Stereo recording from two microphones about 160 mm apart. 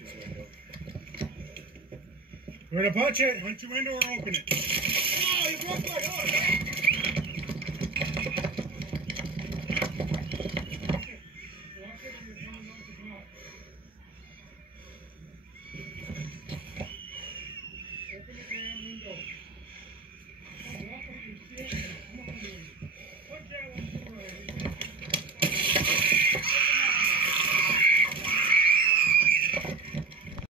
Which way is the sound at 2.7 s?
30° right (ahead or behind).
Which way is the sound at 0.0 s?
30° right (ahead or behind).